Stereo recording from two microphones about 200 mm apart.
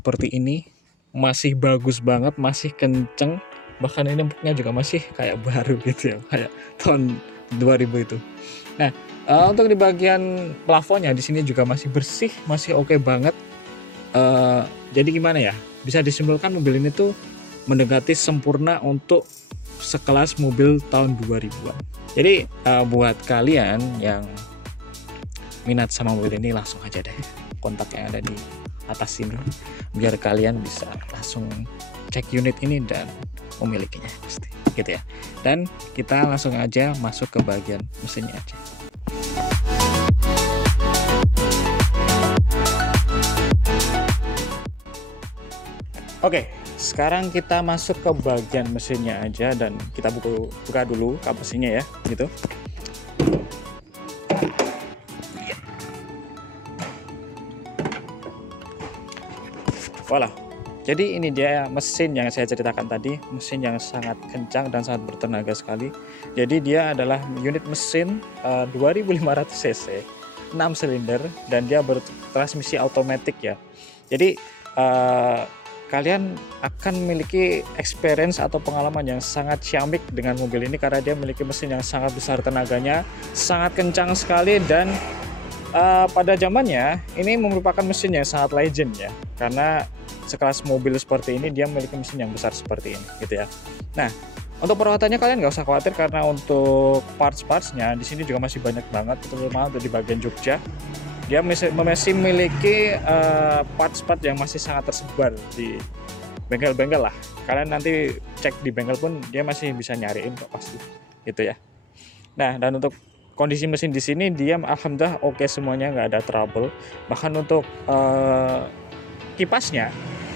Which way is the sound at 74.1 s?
40° left (ahead or behind).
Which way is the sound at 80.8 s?
50° left (ahead or behind).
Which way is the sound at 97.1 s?
55° left (ahead or behind).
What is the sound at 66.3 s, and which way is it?
Speech, 45° left (ahead or behind).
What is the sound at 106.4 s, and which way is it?
Speech, 60° left (ahead or behind).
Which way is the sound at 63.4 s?
45° left (ahead or behind).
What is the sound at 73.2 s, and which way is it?
Speech, 60° left (ahead or behind).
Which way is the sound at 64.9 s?
60° left (ahead or behind).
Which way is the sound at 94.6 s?
55° left (ahead or behind).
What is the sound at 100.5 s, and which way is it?
Speech, 60° left (ahead or behind).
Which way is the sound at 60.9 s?
45° left (ahead or behind).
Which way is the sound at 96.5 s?
40° left (ahead or behind).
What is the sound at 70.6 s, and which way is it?
Speech, 50° left (ahead or behind).